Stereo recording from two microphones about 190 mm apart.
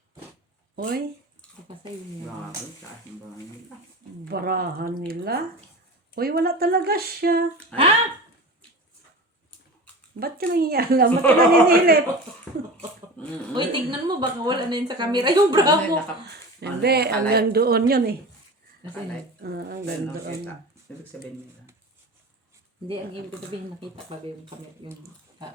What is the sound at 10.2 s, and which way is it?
Speech, 55° right (ahead or behind).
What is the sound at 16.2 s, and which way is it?
Speech, 60° right (ahead or behind).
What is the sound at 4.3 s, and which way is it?
Speech, 55° right (ahead or behind).